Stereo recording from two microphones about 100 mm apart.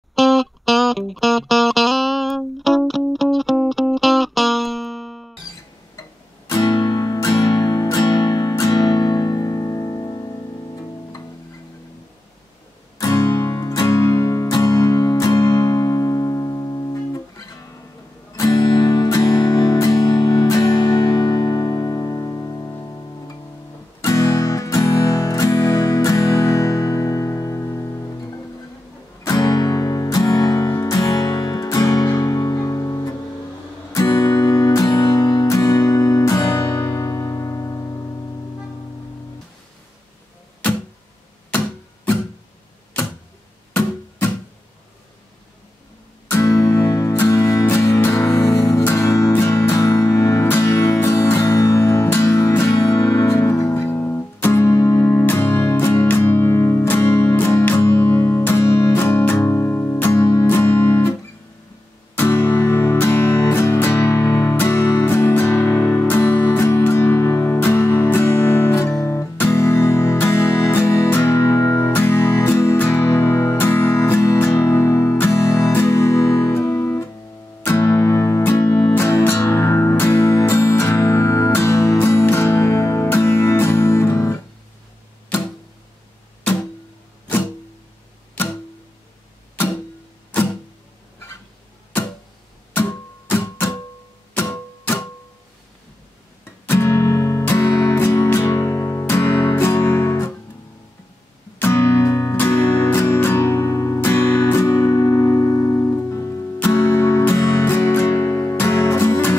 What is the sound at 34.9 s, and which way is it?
Music, 45° left (ahead or behind).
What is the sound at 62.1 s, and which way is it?
Music, 25° left (ahead or behind).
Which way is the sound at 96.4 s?
25° left (ahead or behind).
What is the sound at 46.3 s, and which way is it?
Music, 25° left (ahead or behind).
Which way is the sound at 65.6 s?
20° left (ahead or behind).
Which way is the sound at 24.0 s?
35° left (ahead or behind).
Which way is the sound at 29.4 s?
45° left (ahead or behind).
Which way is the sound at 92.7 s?
20° left (ahead or behind).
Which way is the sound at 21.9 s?
35° left (ahead or behind).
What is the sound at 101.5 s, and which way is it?
Music, 25° left (ahead or behind).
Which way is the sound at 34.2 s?
35° left (ahead or behind).